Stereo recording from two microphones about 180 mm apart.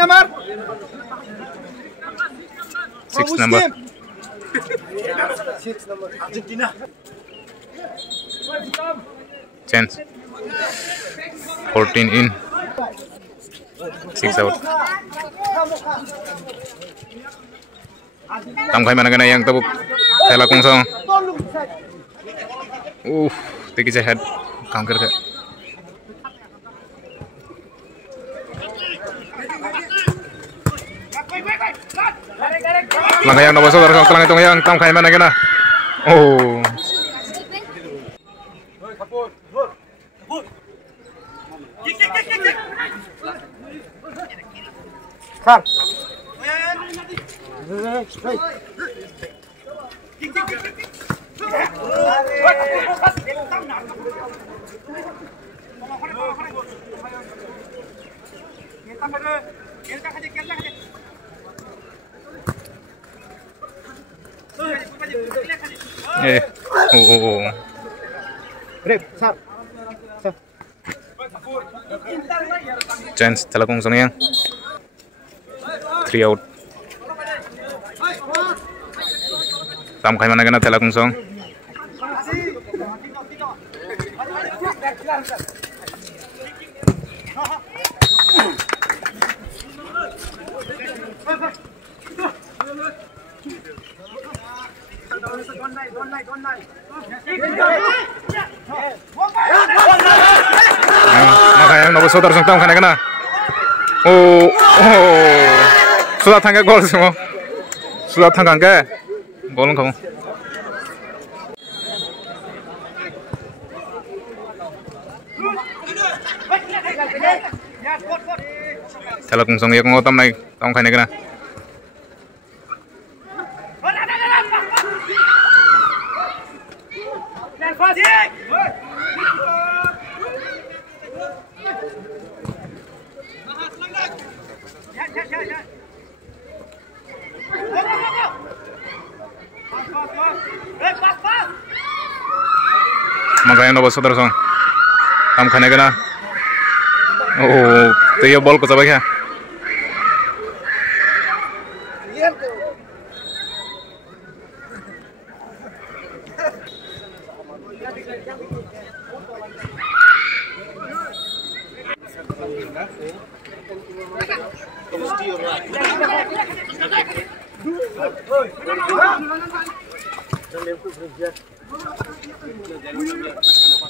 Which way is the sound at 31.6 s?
50° left (ahead or behind).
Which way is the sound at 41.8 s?
15° left (ahead or behind).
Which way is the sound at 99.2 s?
50° left (ahead or behind).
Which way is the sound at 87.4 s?
30° left (ahead or behind).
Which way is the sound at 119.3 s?
5° right (ahead or behind).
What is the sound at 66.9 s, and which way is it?
Speech, 10° right (ahead or behind).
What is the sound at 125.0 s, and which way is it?
Snicker, 35° right (ahead or behind).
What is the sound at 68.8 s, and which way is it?
A man's voice, 60° right (ahead or behind).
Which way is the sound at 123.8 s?
50° left (ahead or behind).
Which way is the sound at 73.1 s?
Centre (ahead or behind).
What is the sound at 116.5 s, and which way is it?
Chatter, 40° left (ahead or behind).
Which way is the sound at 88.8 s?
45° left (ahead or behind).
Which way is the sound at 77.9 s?
80° right.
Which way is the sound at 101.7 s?
5° right (ahead or behind).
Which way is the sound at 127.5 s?
50° left (ahead or behind).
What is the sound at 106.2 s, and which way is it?
A man's voice, 5° right (ahead or behind).